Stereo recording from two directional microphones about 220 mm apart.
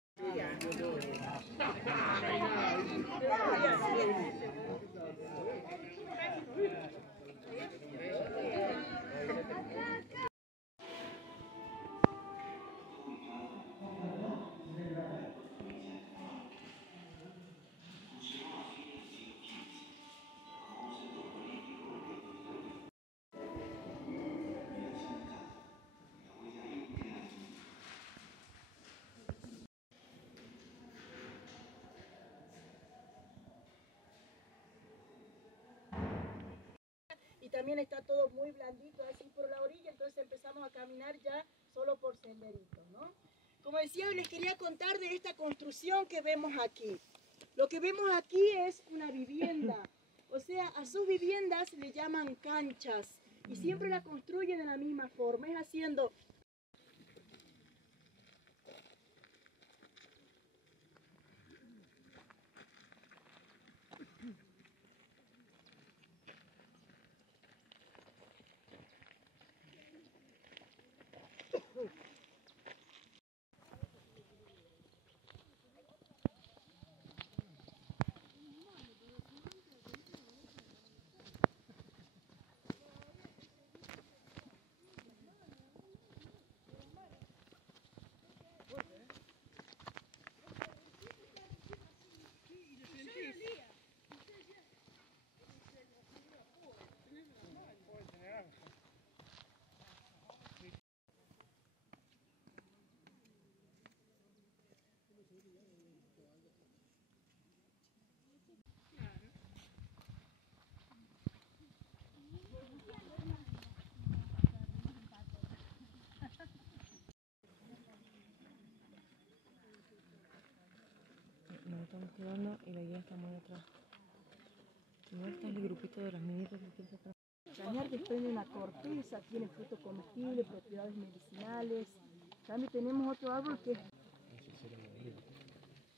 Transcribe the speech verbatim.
También está todo muy blandito así por la orilla, entonces empezamos a caminar ya solo por senderitos, ¿no? Como decía, les quería contar de esta construcción que vemos aquí. Lo que vemos aquí es una vivienda, o sea, a sus viviendas le llaman canchas y siempre la construyen de la misma forma, es haciendo... Nos estamos quedando y la guía está muy atrás. No está el grupito de las minitas que quieren sacar. El cañar desprende una corteza, tiene frutos comestibles, propiedades medicinales. También tenemos otro árbol que es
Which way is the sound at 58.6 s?
55° left (ahead or behind).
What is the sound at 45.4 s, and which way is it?
Speech, 30° right (ahead or behind).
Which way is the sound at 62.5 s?
60° left (ahead or behind).